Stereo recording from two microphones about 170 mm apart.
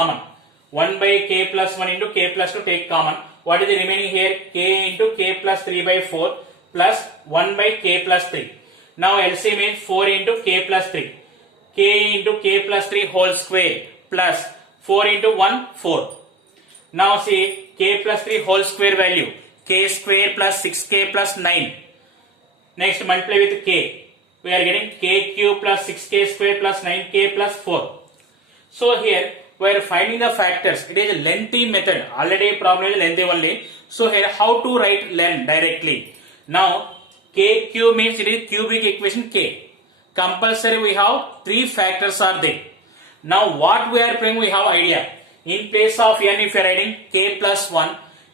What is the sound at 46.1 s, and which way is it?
Speech, 10° left (ahead or behind).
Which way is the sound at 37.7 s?
Centre (ahead or behind).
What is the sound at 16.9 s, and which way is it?
Speech, centre (ahead or behind).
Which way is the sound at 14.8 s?
Centre (ahead or behind).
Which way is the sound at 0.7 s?
10° left (ahead or behind).